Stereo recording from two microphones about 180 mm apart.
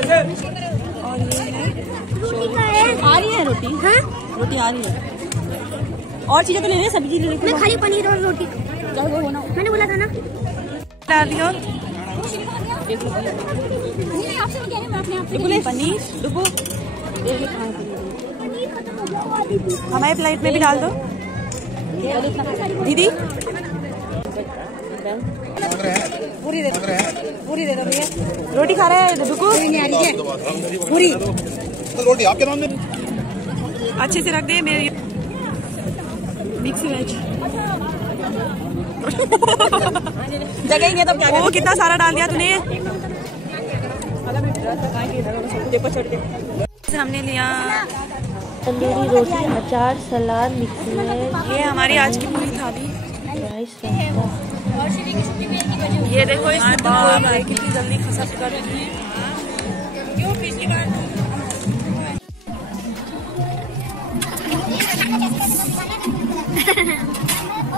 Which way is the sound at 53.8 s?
40° left (ahead or behind).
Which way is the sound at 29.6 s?
50° left (ahead or behind).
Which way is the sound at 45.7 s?
35° right (ahead or behind).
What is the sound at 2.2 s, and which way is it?
Music, 35° right (ahead or behind).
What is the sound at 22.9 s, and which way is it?
Speech, 15° right (ahead or behind).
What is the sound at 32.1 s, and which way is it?
Speech, 25° left (ahead or behind).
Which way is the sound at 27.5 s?
45° left (ahead or behind).